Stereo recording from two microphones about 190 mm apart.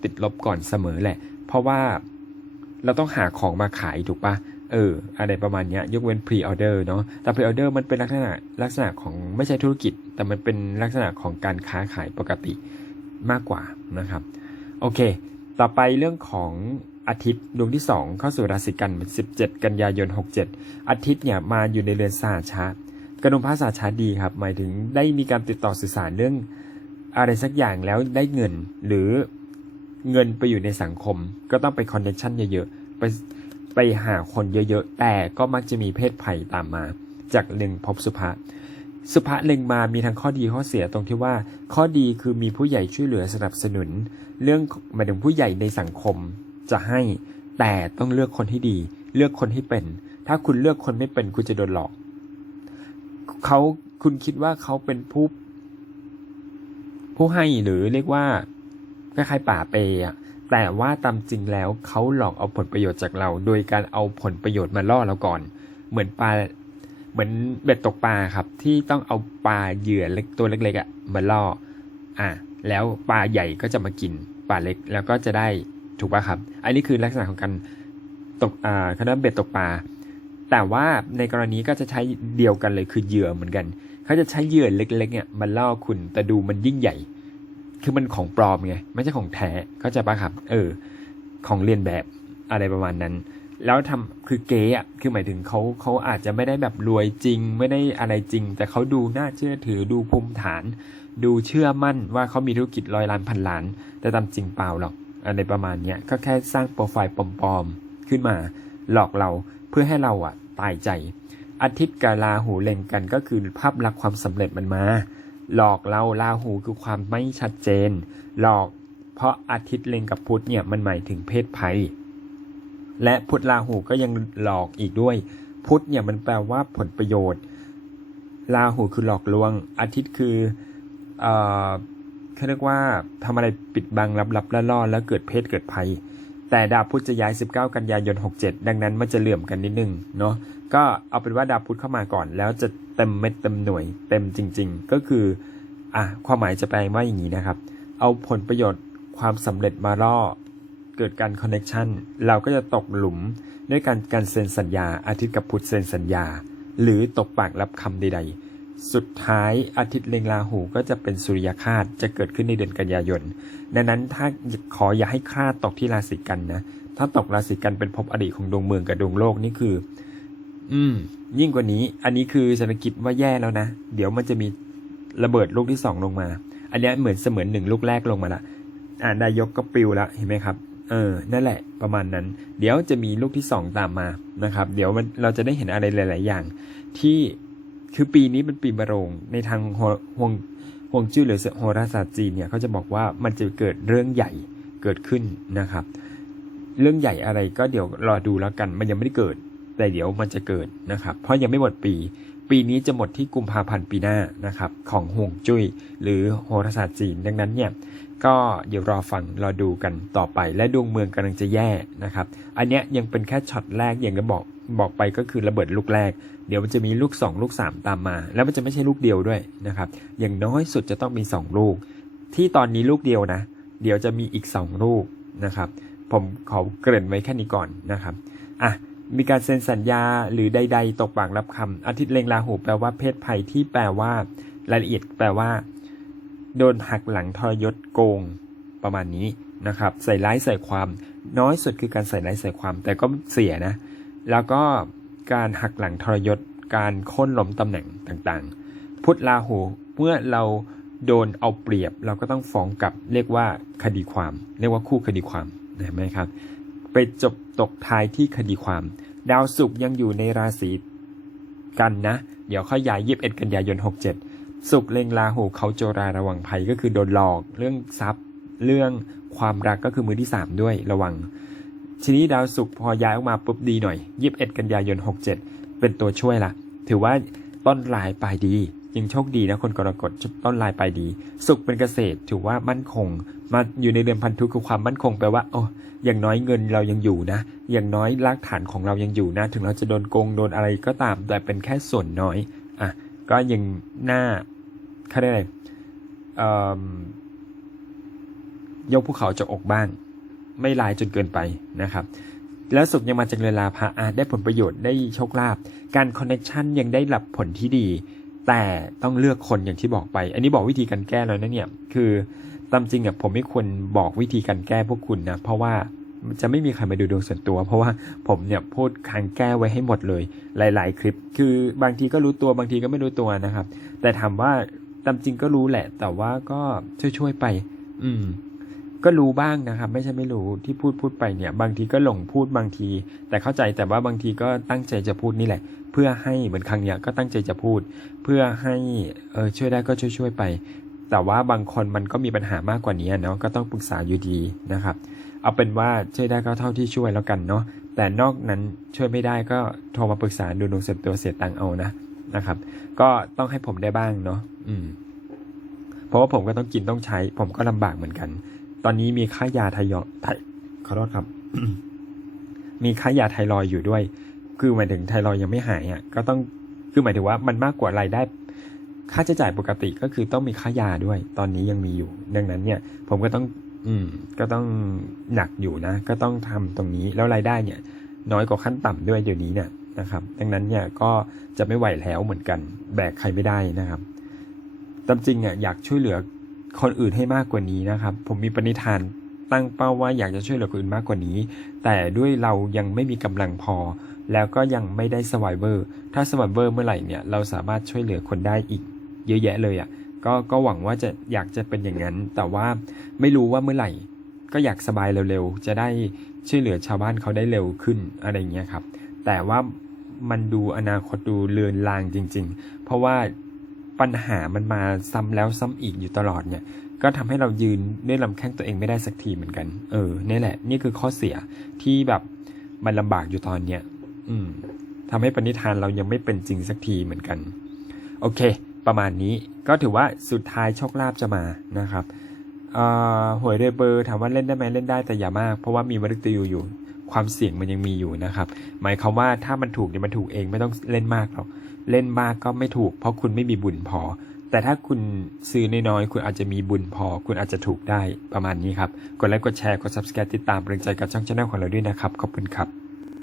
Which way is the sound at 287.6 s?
15° right (ahead or behind).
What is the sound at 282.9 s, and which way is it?
A man's voice, 15° right (ahead or behind).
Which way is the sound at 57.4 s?
Centre (ahead or behind).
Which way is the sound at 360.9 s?
35° right (ahead or behind).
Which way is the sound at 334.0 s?
10° right (ahead or behind).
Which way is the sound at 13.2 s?
15° right (ahead or behind).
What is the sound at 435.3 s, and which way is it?
A man's voice, 5° right (ahead or behind).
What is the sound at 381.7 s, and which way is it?
Speech, 5° right (ahead or behind).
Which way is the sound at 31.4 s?
15° right (ahead or behind).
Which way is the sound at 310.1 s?
Centre (ahead or behind).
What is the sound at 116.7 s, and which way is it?
Speech, centre (ahead or behind).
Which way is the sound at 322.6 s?
5° right (ahead or behind).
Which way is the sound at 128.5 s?
20° right (ahead or behind).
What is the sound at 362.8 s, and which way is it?
Speech, 10° right (ahead or behind).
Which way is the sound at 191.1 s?
15° right (ahead or behind).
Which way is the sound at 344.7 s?
10° right (ahead or behind).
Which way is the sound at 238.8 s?
5° right (ahead or behind).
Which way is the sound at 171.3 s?
15° right (ahead or behind).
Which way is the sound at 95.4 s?
15° right (ahead or behind).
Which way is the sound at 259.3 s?
20° right (ahead or behind).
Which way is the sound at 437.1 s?
Centre (ahead or behind).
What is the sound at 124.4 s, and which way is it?
Speech, 5° right (ahead or behind).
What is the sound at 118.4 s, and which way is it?
Speech, 20° right (ahead or behind).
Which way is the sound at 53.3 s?
15° right (ahead or behind).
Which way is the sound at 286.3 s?
10° right (ahead or behind).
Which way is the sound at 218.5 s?
25° right (ahead or behind).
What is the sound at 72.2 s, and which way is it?
A man's voice, centre (ahead or behind).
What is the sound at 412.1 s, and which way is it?
A man's voice, 10° right (ahead or behind).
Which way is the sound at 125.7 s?
15° right (ahead or behind).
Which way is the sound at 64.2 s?
Centre (ahead or behind).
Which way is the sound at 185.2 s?
5° left (ahead or behind).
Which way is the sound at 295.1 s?
15° right (ahead or behind).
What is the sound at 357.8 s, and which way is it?
A man's voice, 10° right (ahead or behind).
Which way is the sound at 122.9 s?
15° right (ahead or behind).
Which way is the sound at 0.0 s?
Centre (ahead or behind).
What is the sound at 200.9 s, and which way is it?
Speech, 15° right (ahead or behind).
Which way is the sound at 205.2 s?
Centre (ahead or behind).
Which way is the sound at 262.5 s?
5° right (ahead or behind).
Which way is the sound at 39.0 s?
5° right (ahead or behind).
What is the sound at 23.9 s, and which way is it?
Speech, 10° right (ahead or behind).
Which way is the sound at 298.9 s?
15° right (ahead or behind).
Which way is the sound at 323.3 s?
15° right (ahead or behind).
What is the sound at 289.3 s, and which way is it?
Speech, 15° right (ahead or behind).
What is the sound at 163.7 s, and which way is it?
Speech, 15° right (ahead or behind).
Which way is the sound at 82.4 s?
15° right (ahead or behind).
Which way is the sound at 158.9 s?
20° right (ahead or behind).